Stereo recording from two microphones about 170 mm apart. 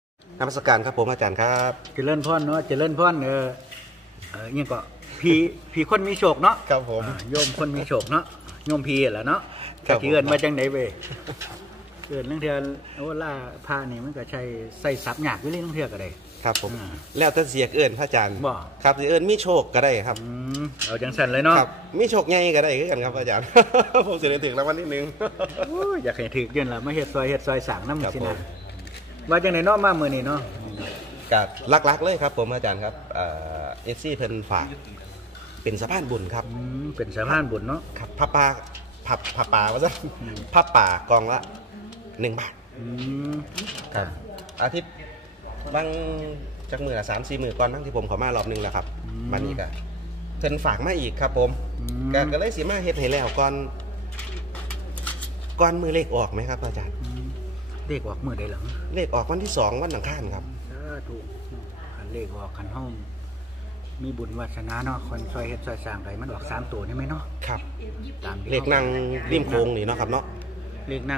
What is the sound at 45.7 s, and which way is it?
A man's voice, 55° right (ahead or behind).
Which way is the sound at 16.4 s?
40° right (ahead or behind).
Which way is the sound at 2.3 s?
25° right (ahead or behind).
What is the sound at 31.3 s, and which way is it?
A man's voice, 45° right (ahead or behind).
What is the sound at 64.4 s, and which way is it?
Speech, 5° right (ahead or behind).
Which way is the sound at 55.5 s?
50° right (ahead or behind).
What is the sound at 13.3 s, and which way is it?
Speech, 10° right (ahead or behind).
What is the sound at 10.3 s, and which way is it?
Speech, 5° right (ahead or behind).